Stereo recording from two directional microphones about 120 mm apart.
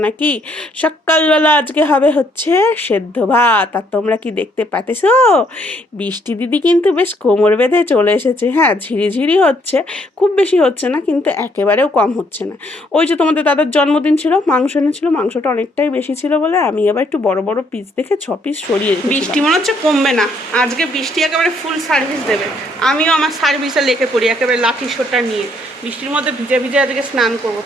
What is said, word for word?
নাকি সকালবেলা আজকে হবে হচ্ছে সেদ্ধ ভাত। আর তোমরা কি দেখতে পাচ্ছ বৃষ্টি দিদি কিন্তু বেশ কোমর বেঁধে চলে এসেছে। হ্যাঁ, ঝিরিঝিরি হচ্ছে, খুব বেশি হচ্ছে না কিন্তু একেবারেও কম হচ্ছে না। ওই যে তোমাদের দাদার জন্মদিন ছিল, মাংস এনেছিল, মাংসটা অনেকটাই বেশি ছিল বলে আমি এবার একটু বড় বড় পিস দেখে ছ পিস সরিয়ে দিই। বৃষ্টি মনে হচ্ছে কমবে না, আজকে বৃষ্টি একেবারে ফুল সার্ভিস দেবে। আমিও আমার সার্ভিসে লেগে পড়ি একেবারে লাঠি সোটা নিয়ে, বৃষ্টির মধ্যে ভিজে ভিজে আজকে স্নান করবো।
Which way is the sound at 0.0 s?
15° left (ahead or behind).